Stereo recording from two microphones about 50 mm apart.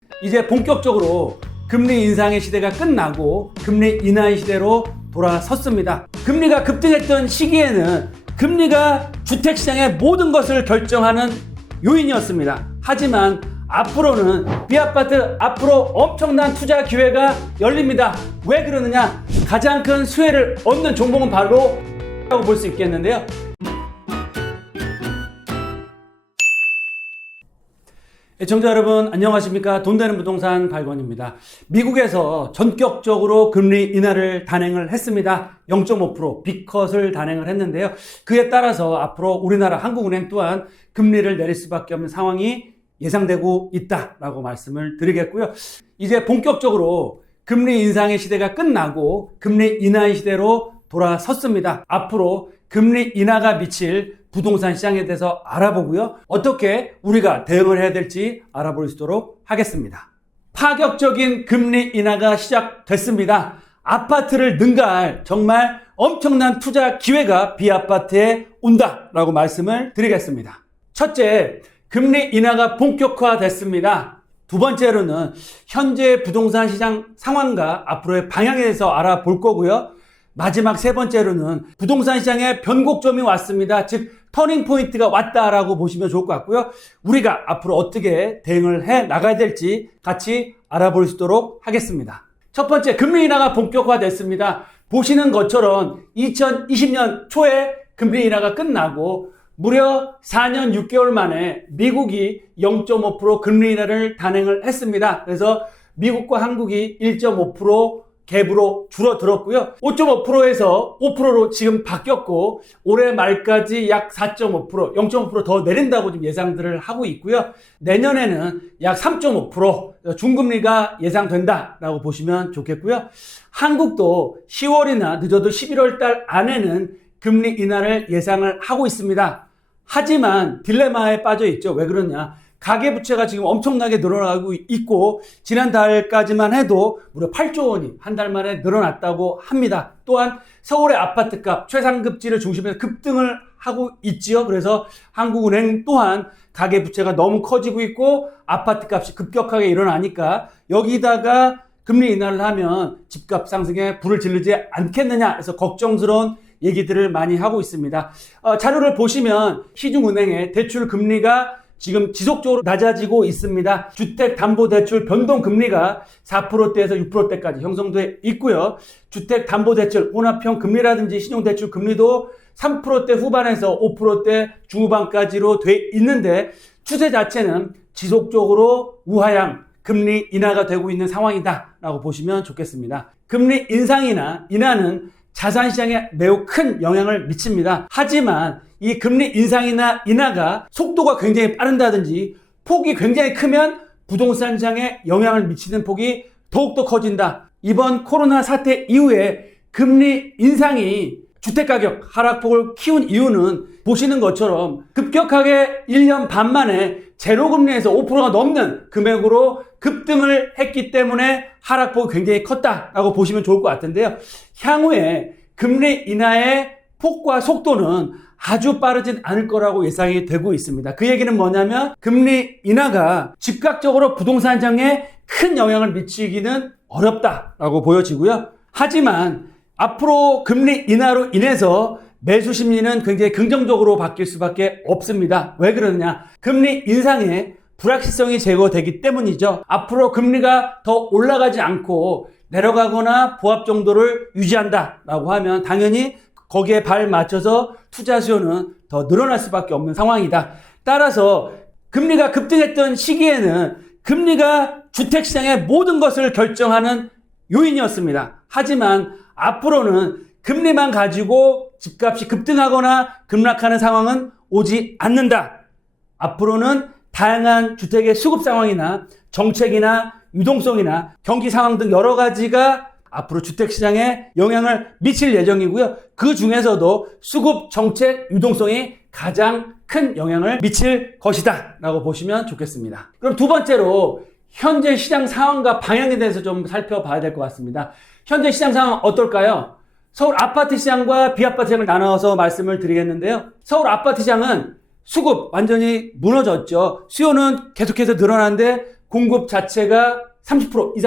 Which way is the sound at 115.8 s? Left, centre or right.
Centre.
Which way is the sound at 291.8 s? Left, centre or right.
Centre.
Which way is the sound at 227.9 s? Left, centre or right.
Centre.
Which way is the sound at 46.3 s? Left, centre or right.
Centre.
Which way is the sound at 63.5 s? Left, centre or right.
Centre.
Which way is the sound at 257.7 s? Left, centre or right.
Left.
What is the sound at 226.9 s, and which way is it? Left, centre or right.
Speech, centre.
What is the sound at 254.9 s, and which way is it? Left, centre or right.
A man's voice, centre.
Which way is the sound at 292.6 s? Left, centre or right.
Left.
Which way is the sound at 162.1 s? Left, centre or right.
Centre.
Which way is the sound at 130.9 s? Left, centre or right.
Centre.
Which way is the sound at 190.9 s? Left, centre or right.
Centre.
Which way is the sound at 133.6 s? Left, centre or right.
Left.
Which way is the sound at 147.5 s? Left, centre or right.
Left.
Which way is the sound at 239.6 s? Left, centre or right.
Centre.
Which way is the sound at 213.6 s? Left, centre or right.
Left.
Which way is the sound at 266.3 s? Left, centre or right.
Centre.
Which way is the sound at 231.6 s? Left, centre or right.
Centre.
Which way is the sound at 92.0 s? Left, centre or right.
Centre.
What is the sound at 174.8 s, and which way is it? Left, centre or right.
A woman's voice, centre.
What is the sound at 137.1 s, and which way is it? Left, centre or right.
A man's voice, left.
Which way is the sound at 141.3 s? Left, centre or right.
Centre.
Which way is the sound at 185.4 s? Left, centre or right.
Centre.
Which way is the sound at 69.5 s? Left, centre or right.
Centre.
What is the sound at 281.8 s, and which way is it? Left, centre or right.
Speech, centre.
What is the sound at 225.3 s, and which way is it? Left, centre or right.
Speech, centre.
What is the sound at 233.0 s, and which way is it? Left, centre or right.
Speech, centre.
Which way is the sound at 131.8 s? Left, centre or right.
Left.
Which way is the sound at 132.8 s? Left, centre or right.
Centre.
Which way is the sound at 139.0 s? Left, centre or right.
Centre.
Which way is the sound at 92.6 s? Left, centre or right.
Centre.